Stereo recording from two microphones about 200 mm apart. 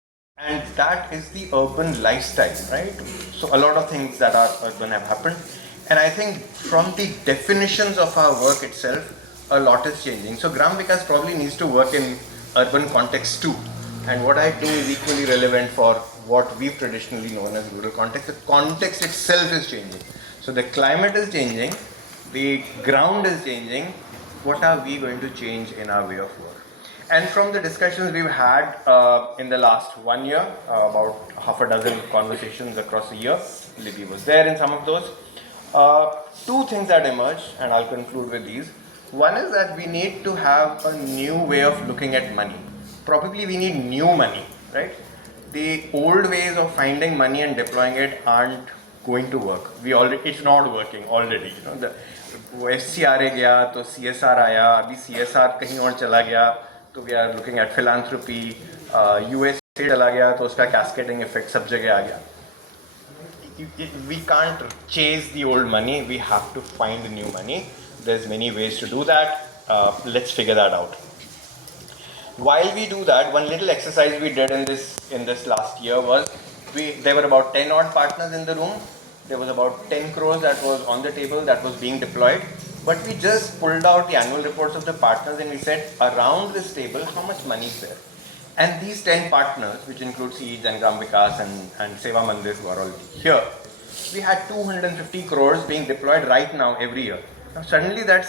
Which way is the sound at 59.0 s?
55° right (ahead or behind).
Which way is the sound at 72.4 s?
40° right (ahead or behind).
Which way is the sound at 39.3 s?
50° right (ahead or behind).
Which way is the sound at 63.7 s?
45° right (ahead or behind).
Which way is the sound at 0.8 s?
40° right (ahead or behind).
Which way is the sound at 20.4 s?
55° right (ahead or behind).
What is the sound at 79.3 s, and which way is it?
A man's voice, 45° right (ahead or behind).